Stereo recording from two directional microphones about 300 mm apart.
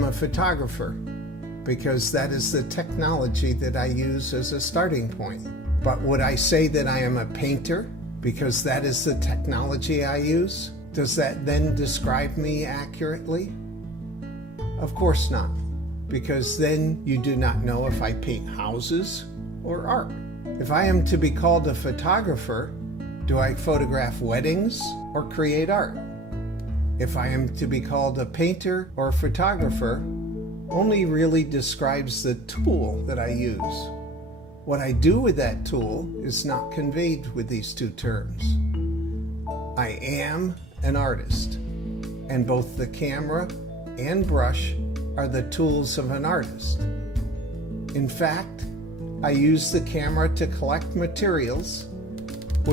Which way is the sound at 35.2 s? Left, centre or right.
Left.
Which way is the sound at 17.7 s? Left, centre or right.
Left.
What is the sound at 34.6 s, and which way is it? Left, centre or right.
Speech, left.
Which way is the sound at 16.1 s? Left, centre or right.
Left.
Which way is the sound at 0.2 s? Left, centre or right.
Left.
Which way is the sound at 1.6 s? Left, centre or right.
Left.